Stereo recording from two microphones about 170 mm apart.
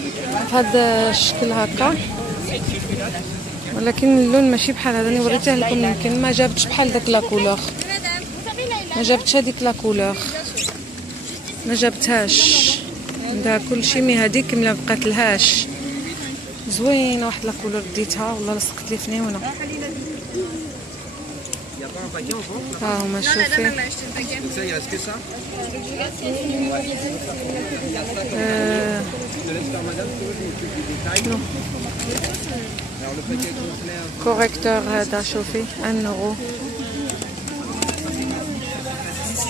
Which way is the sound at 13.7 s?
20° left (ahead or behind).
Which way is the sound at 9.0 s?
35° left (ahead or behind).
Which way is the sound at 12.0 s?
15° left (ahead or behind).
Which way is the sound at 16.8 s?
30° left (ahead or behind).